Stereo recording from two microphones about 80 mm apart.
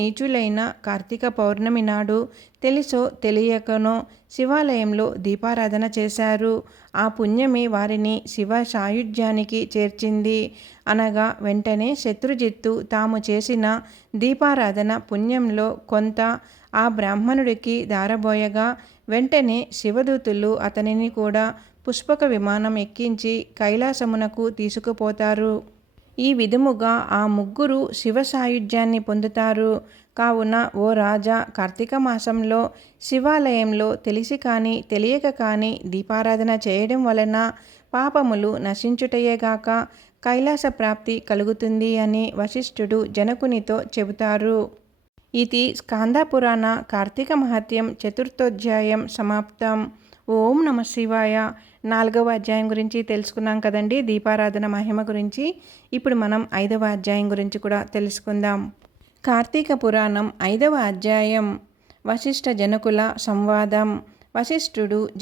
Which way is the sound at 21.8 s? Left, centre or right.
Right.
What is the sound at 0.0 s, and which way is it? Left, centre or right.
Speech, right.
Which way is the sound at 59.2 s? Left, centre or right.
Right.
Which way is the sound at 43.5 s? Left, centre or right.
Right.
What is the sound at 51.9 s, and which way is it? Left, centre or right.
Speech, right.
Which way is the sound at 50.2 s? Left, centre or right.
Right.